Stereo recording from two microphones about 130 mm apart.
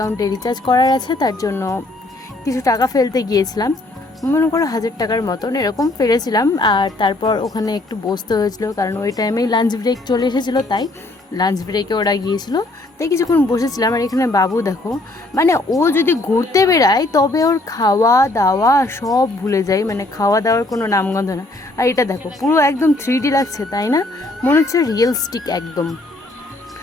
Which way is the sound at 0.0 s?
30° left (ahead or behind).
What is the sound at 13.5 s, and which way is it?
Speech, 25° left (ahead or behind).